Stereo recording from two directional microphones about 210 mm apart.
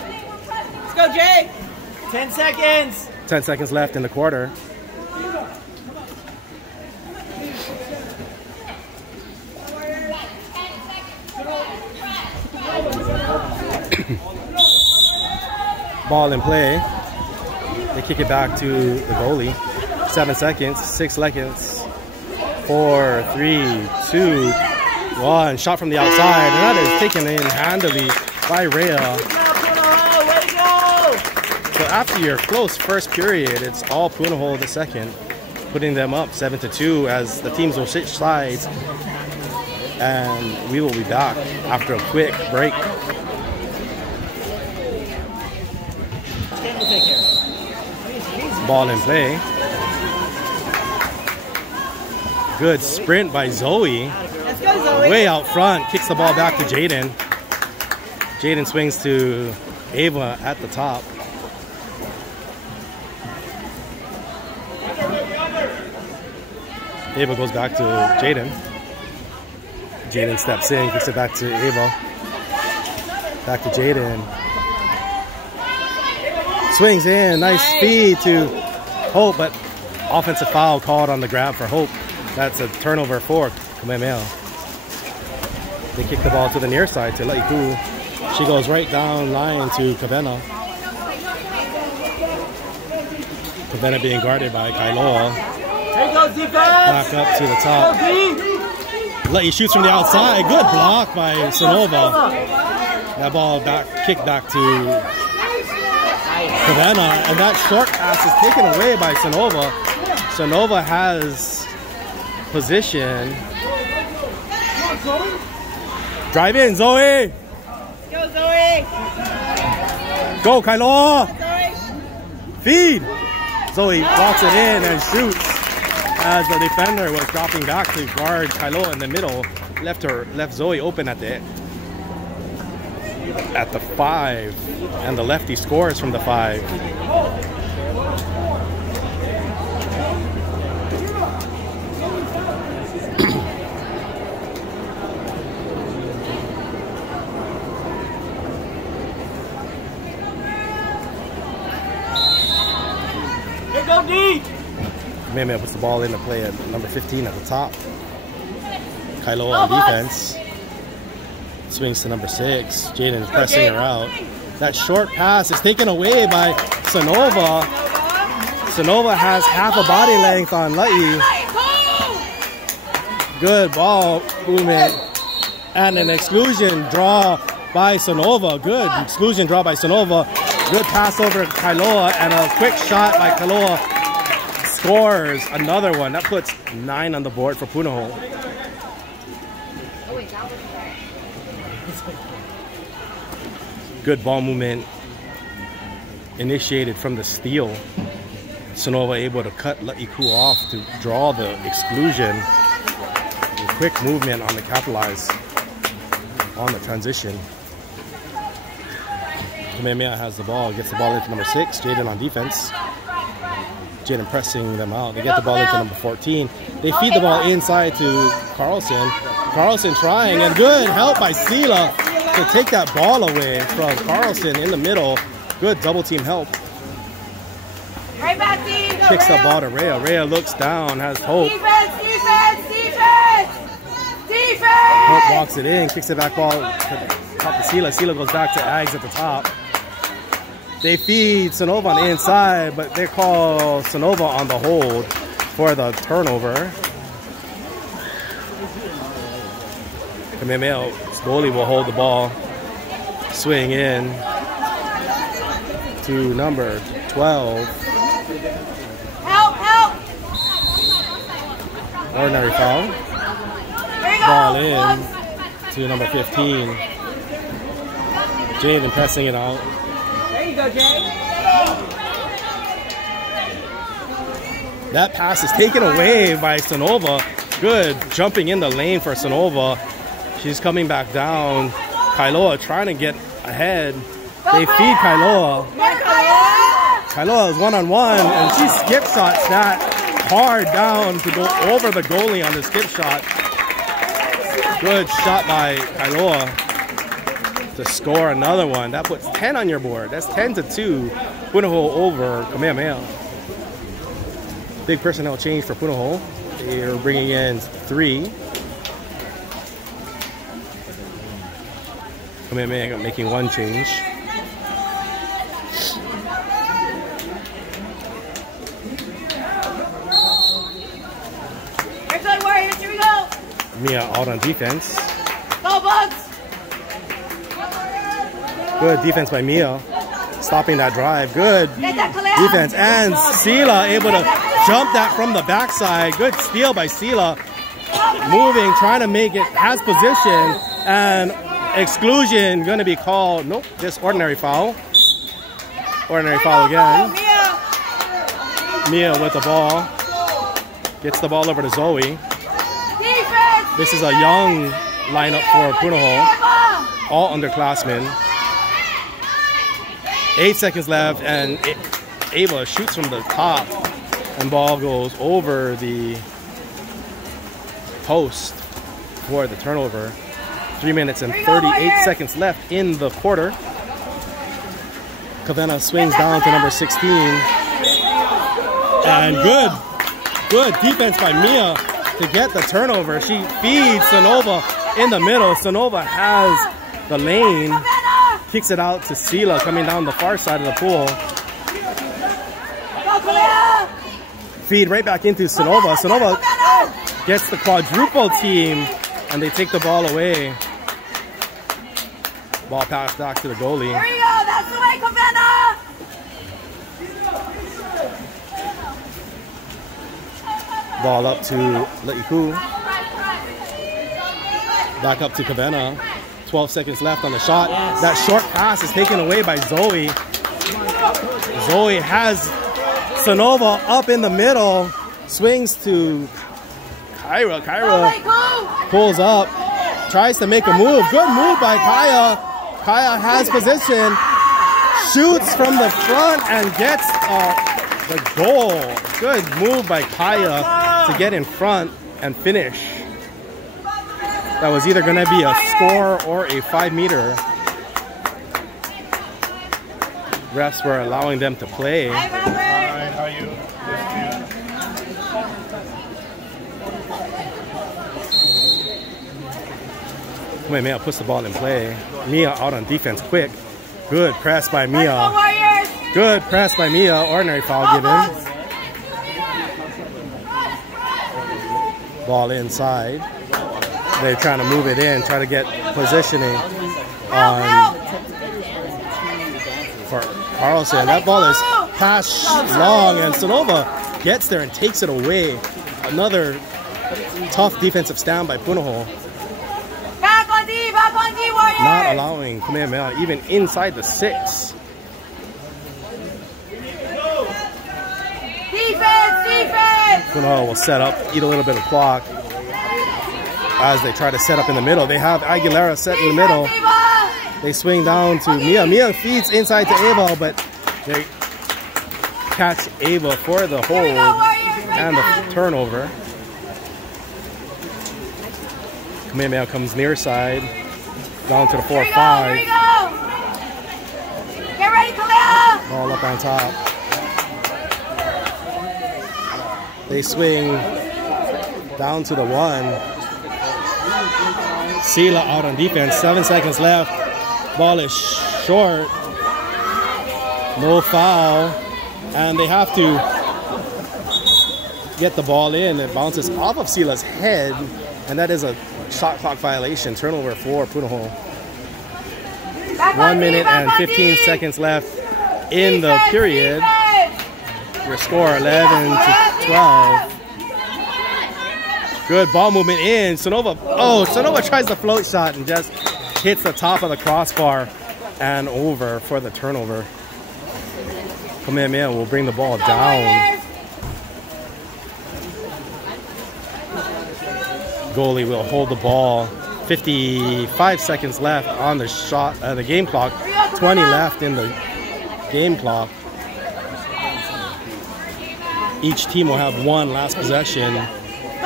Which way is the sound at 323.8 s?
15° right (ahead or behind).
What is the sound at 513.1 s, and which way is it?
Speech, 10° left (ahead or behind).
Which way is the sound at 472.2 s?
20° right (ahead or behind).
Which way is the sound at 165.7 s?
20° right (ahead or behind).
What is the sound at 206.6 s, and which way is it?
Speech, 15° right (ahead or behind).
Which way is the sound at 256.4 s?
15° right (ahead or behind).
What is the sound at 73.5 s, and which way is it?
Speech, 15° left (ahead or behind).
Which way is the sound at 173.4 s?
20° left (ahead or behind).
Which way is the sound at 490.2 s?
Centre (ahead or behind).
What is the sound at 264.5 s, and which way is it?
Speech, 25° right (ahead or behind).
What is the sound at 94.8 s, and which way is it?
Speech, 35° right (ahead or behind).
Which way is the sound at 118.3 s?
40° right (ahead or behind).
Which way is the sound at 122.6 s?
15° left (ahead or behind).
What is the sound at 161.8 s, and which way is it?
Speech, 25° right (ahead or behind).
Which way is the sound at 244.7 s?
20° right (ahead or behind).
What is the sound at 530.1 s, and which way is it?
Speech, 20° right (ahead or behind).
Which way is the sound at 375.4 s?
20° right (ahead or behind).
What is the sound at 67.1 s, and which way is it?
Speech, centre (ahead or behind).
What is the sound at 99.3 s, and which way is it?
Speech, 30° right (ahead or behind).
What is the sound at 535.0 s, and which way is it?
Speech, 35° right (ahead or behind).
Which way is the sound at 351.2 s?
Centre (ahead or behind).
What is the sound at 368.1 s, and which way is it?
Speech, centre (ahead or behind).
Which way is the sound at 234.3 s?
15° right (ahead or behind).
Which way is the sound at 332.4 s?
15° right (ahead or behind).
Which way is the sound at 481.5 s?
Centre (ahead or behind).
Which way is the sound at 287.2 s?
15° left (ahead or behind).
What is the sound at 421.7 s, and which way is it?
Speech, 5° left (ahead or behind).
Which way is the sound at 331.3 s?
15° right (ahead or behind).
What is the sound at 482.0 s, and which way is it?
Speech, 20° right (ahead or behind).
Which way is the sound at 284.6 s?
10° left (ahead or behind).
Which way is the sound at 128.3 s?
5° left (ahead or behind).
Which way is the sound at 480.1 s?
20° right (ahead or behind).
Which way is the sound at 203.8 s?
10° right (ahead or behind).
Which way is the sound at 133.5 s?
5° right (ahead or behind).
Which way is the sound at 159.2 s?
20° right (ahead or behind).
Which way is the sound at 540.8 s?
30° right (ahead or behind).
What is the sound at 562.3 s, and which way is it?
Speech, centre (ahead or behind).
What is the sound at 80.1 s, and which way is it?
Speech, centre (ahead or behind).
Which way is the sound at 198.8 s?
5° right (ahead or behind).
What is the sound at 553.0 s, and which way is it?
Speech, 10° right (ahead or behind).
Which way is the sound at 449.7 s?
5° right (ahead or behind).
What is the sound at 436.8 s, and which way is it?
Speech, centre (ahead or behind).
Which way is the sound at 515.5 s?
5° left (ahead or behind).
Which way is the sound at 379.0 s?
35° right (ahead or behind).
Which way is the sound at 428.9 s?
20° left (ahead or behind).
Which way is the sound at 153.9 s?
35° left (ahead or behind).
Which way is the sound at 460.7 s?
5° right (ahead or behind).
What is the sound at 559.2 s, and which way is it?
Speech, 40° right (ahead or behind).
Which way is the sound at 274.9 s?
20° right (ahead or behind).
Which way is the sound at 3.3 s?
10° right (ahead or behind).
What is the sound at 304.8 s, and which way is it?
Speech, 15° right (ahead or behind).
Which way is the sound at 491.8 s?
15° right (ahead or behind).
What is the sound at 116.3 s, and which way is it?
Speech, 10° left (ahead or behind).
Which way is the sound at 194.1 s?
5° right (ahead or behind).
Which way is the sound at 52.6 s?
5° right (ahead or behind).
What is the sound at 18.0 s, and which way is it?
Speech, 10° right (ahead or behind).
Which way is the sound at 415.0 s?
25° right (ahead or behind).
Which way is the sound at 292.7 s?
40° left (ahead or behind).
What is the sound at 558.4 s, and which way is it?
Speech, 5° right (ahead or behind).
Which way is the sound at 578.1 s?
Centre (ahead or behind).